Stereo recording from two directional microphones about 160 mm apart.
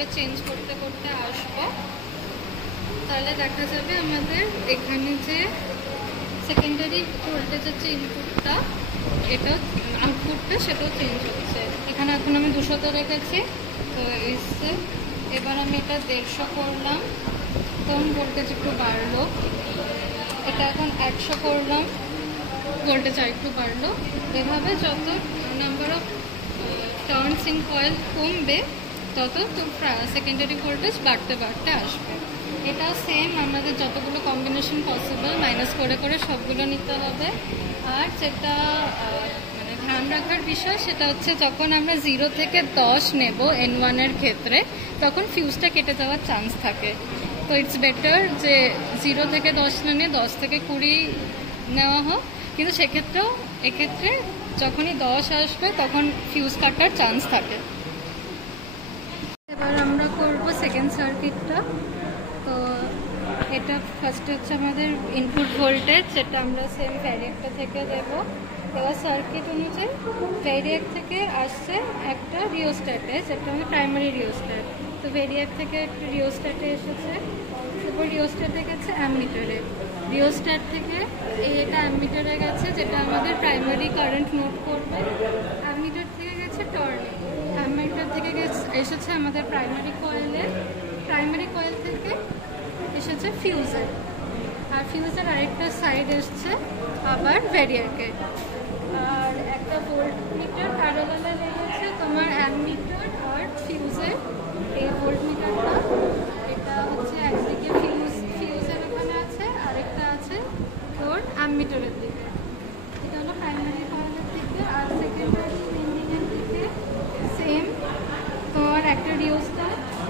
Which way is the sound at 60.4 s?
90° right.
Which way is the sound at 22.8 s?
85° right.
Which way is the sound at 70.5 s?
60° right (ahead or behind).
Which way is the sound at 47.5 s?
70° right (ahead or behind).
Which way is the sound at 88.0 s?
90° right.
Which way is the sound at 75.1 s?
90° right.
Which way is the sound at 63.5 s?
60° right (ahead or behind).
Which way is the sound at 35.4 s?
85° right.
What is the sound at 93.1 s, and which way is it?
A woman's voice, 90° right.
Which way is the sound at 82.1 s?
90° right.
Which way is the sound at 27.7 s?
75° right (ahead or behind).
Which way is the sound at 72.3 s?
70° right (ahead or behind).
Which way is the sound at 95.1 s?
90° right.